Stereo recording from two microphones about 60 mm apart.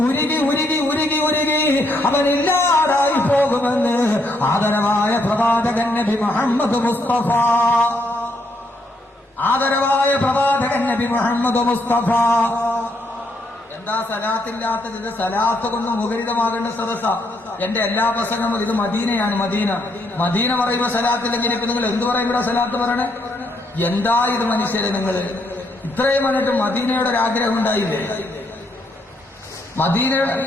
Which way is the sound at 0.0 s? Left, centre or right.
Left.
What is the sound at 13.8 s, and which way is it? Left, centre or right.
Speech, left.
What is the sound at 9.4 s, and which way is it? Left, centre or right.
A man's voice, left.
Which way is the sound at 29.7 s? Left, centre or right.
Left.